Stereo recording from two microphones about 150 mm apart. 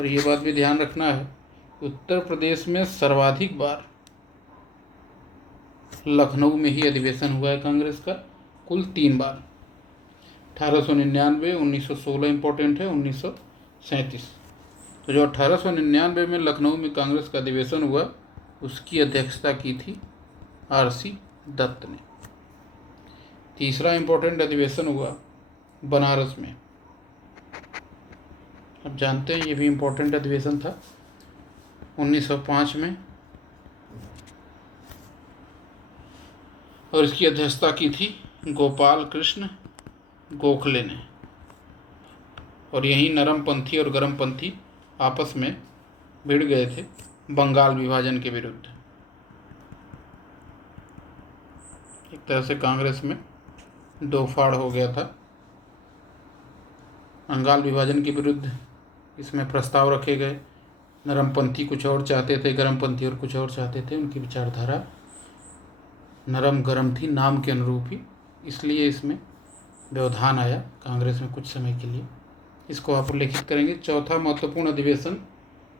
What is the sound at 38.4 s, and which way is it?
A man's voice, 55° left (ahead or behind).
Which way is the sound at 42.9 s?
50° left (ahead or behind).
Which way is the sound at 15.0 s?
45° left (ahead or behind).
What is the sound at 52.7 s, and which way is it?
A man's voice, 35° left (ahead or behind).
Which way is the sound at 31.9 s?
30° left (ahead or behind).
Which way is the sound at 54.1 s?
35° left (ahead or behind).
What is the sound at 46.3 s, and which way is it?
A man's voice, 55° left (ahead or behind).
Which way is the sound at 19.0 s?
40° left (ahead or behind).